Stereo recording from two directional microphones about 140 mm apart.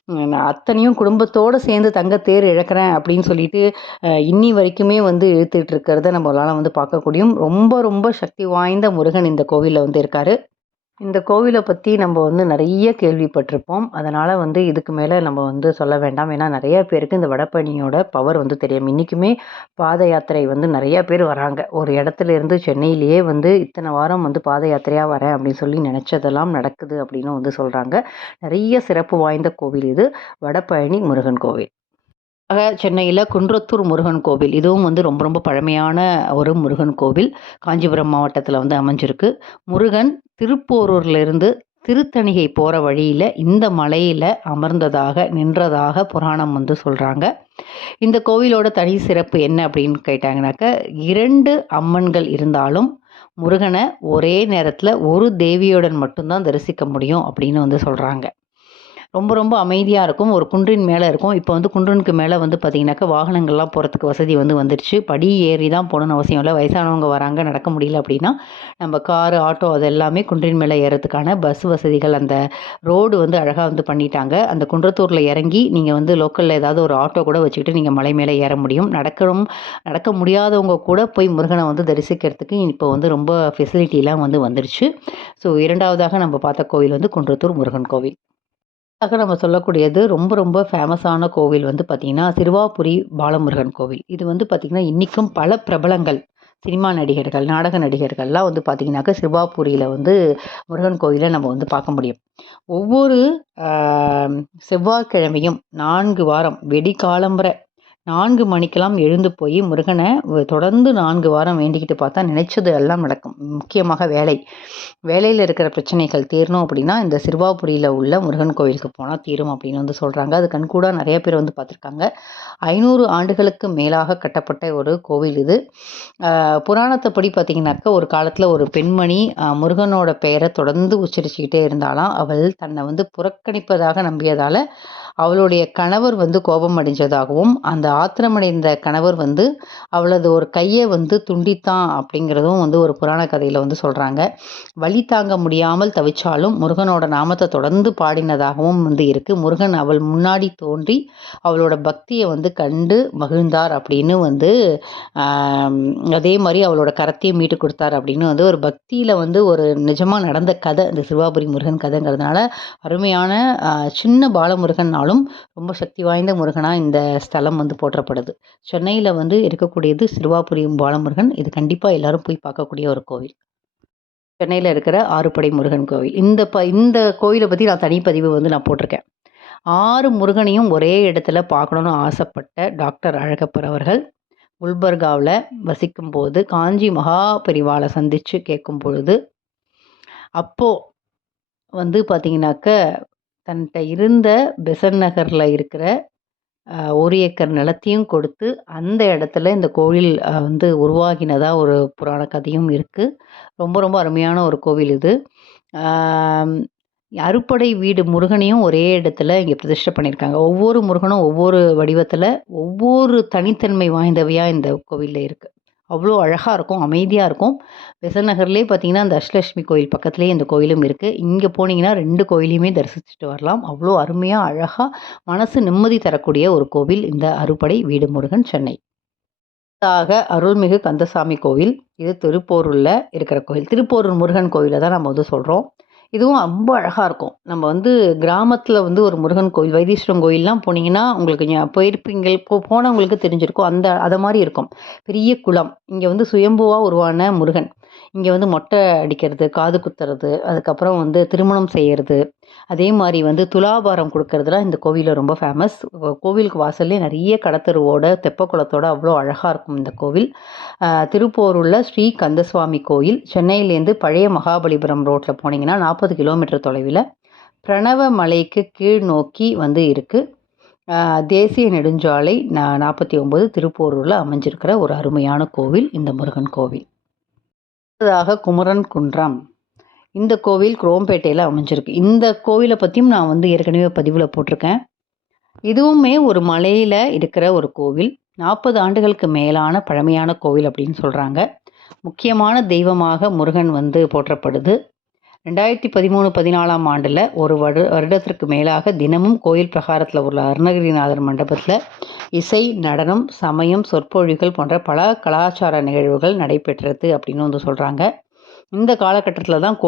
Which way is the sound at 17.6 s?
30° left (ahead or behind).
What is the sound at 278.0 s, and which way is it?
Speech, 20° left (ahead or behind).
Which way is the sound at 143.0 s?
35° left (ahead or behind).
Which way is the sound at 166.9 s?
35° left (ahead or behind).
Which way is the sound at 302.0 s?
35° left (ahead or behind).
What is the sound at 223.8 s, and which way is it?
Speech, 20° left (ahead or behind).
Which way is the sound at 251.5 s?
50° left (ahead or behind).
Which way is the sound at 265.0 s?
35° left (ahead or behind).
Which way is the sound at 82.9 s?
45° left (ahead or behind).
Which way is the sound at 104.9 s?
25° left (ahead or behind).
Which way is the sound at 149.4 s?
35° left (ahead or behind).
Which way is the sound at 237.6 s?
45° left (ahead or behind).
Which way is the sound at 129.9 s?
35° left (ahead or behind).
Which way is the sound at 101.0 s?
30° left (ahead or behind).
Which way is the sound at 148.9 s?
50° left (ahead or behind).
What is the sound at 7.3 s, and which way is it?
Speech, 10° left (ahead or behind).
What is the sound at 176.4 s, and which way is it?
Speech, 40° left (ahead or behind).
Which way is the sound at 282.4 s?
50° left (ahead or behind).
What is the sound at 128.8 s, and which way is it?
Speech, 55° left (ahead or behind).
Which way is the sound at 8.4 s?
25° left (ahead or behind).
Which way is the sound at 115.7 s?
35° left (ahead or behind).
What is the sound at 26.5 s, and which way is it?
A woman's voice, 25° left (ahead or behind).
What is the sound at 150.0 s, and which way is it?
Speech, 35° left (ahead or behind).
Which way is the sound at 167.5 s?
25° left (ahead or behind).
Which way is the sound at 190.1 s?
45° left (ahead or behind).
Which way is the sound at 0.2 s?
35° left (ahead or behind).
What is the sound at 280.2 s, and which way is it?
A woman's voice, 35° left (ahead or behind).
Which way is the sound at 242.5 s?
30° left (ahead or behind).